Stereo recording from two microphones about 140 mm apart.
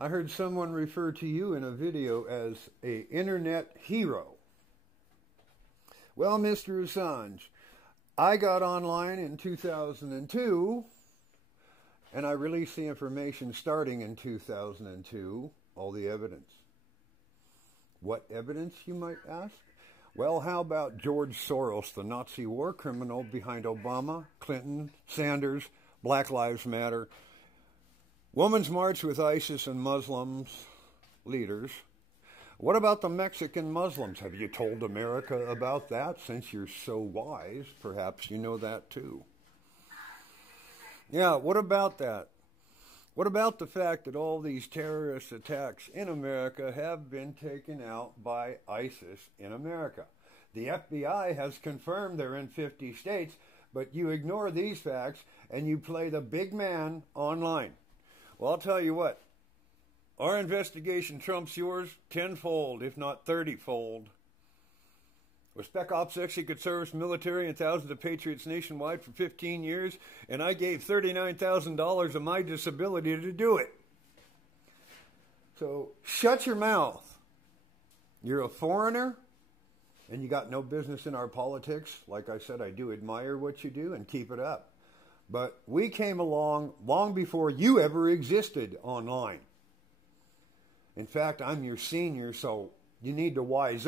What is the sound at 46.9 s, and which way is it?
Speech, 10° right (ahead or behind).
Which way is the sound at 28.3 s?
25° right (ahead or behind).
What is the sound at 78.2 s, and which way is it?
A man's voice, 20° right (ahead or behind).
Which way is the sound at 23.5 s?
20° right (ahead or behind).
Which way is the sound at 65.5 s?
20° right (ahead or behind).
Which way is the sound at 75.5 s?
15° right (ahead or behind).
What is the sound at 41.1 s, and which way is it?
A man's voice, 20° right (ahead or behind).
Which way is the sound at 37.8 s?
25° right (ahead or behind).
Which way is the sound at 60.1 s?
20° right (ahead or behind).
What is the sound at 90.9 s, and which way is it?
A man's voice, 25° right (ahead or behind).